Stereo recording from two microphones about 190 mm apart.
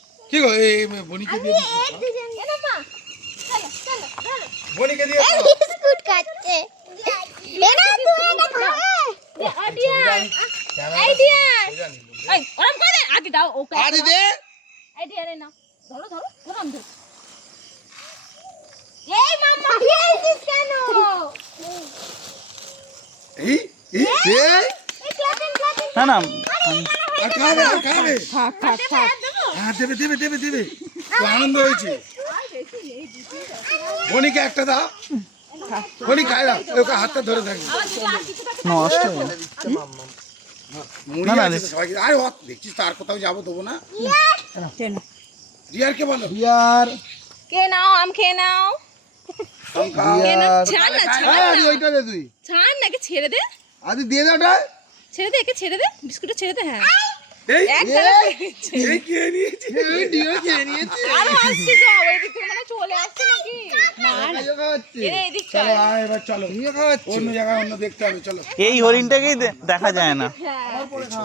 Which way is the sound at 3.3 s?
35° right (ahead or behind).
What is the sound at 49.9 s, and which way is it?
Speech, 60° left (ahead or behind).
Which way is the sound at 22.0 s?
30° right (ahead or behind).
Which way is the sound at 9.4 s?
35° left (ahead or behind).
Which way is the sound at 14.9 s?
10° left (ahead or behind).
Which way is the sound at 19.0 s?
45° left (ahead or behind).